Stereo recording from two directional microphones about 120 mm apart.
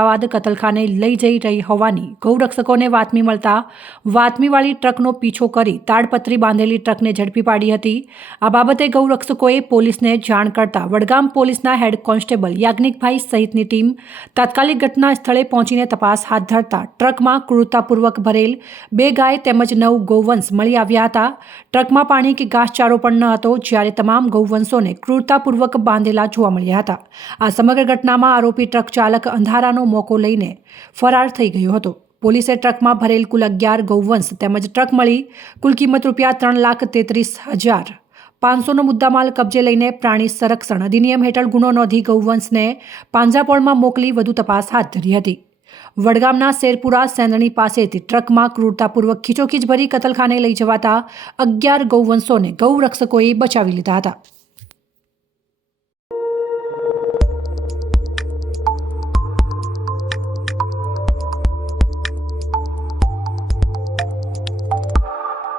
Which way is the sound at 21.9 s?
20° right (ahead or behind).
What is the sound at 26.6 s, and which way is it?
A woman's voice, 30° right (ahead or behind).